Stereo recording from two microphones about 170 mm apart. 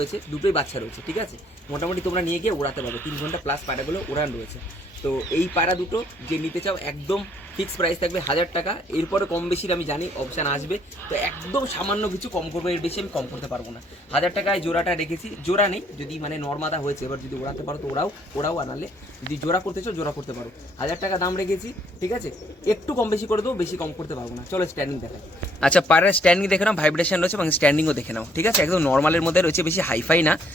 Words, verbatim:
রয়েছে, দুটোই বাচ্চা রয়েছে, ঠিক আছে। মোটামুটি তোমরা নিয়ে গিয়ে ওড়াতে পারবে, তিন ঘন্টা প্লাস পায়রাগুলো ওড়ান রয়েছে। তো এই পায়রা দুটো যে নিতে চাও একদম ফিক্স প্রাইস থাকবে হাজার টাকা। এরপরে কম বেশির আমি জানি অপশান আসবে, তো একদম সামান্য কিছু কম করবো, এর বেশি আমি কম করতে পারবো না। হাজার টাকায় জোড়াটা রেখেছি, জোড়া নেই, যদি মানে নর্মাদা হয়েছে, এবার যদি ওড়াতে পারো তো ওরাও ওরাও আনালে, যদি জোড়া করতে চাও জোড়া করতে পারো। হাজার টাকা দাম রেখেছি, ঠিক আছে, একটু কম বেশি করে দেবো, বেশি কম করতে পারবো না। চলো স্ট্যান্ডিং দেখাই। আচ্ছা পায়রার স্ট্যান্ডিং দেখে নাও, ভাইব্রেশন রয়েছে এবং স্ট্যান্ডিংও দেখে নাও, ঠিক আছে। একদম নর্মালের মধ্যে রয়েছে, বেশি হাইফাই না,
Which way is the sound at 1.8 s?
35° left (ahead or behind).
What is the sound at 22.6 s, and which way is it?
Speech, 20° left (ahead or behind).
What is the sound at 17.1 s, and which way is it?
Speech, 20° left (ahead or behind).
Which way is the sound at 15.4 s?
40° left (ahead or behind).